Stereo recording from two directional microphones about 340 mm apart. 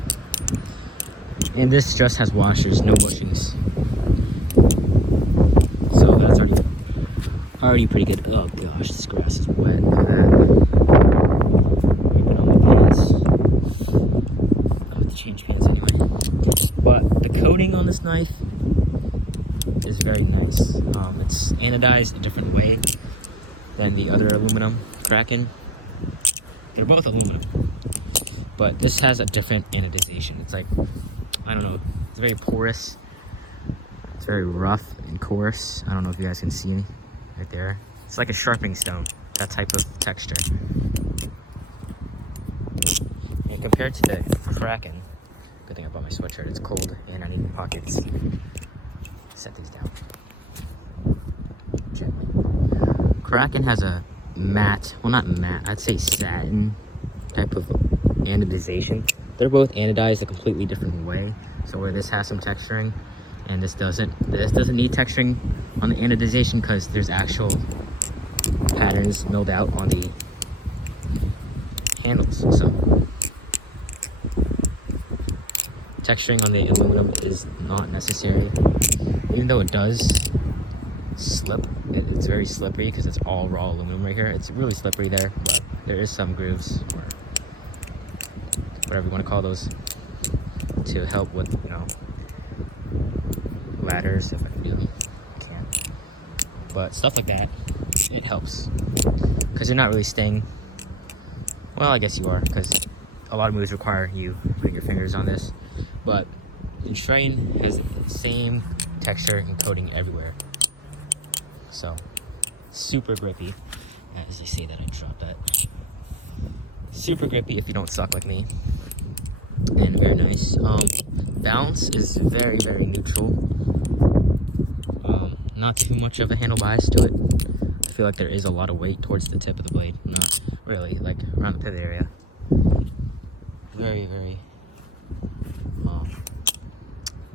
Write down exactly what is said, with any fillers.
And this just has washers, no bushings. So that's already already pretty good. Oh gosh, this grass is wet. Look at that. Ripping on my pants. I have to change pants anyway. But the coating on this knife is very nice. Um, it's anodized a different way than the other aluminum Kraken. They're both aluminum, but this has a different anodization. It's like, I don't know, it's very porous. It's very rough and coarse. I don't know if you guys can see any right there. It's like a sharpening stone, that type of texture. And compared to the Kraken, good thing I bought my sweatshirt, it's cold and I need pockets. Set these down gently. Kraken has a matte, well not matte, I'd say satin type of anodization. They're both anodized a completely different way. So where this has some texturing and this doesn't, this doesn't need texturing on the anodization because there's actual patterns milled out on the handles. So texturing on the aluminum is not necessary, even though it does slip. It's very slippery because it's all raw aluminum right here. It's really slippery there, but there is some grooves or whatever you want to call those to help with, you know, ladders if I can do them. I can't. But stuff like that, it helps because you're not really staying. Well, I guess you are, because a lot of moves require you putting your fingers on this. But Instrain has the same texture and coating everywhere. So, super grippy. As you see that I dropped that. Super grippy if you don't suck like me. And very nice. Um, balance is very, very neutral. Um, not too much of a handle bias to it. I feel like there is a lot of weight towards the tip of the blade. Not really, like around the pivot area. Very, very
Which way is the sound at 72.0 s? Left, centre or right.
Centre.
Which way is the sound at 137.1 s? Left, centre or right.
Centre.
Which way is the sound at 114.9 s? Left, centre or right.
Centre.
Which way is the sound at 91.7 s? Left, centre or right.
Centre.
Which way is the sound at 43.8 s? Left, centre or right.
Centre.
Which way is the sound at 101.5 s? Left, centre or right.
Centre.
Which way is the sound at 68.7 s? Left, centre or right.
Centre.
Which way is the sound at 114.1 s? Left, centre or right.
Centre.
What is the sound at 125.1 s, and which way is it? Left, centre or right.
Speech, centre.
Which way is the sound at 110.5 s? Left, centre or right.
Centre.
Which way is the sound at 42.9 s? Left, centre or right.
Centre.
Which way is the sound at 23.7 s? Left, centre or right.
Centre.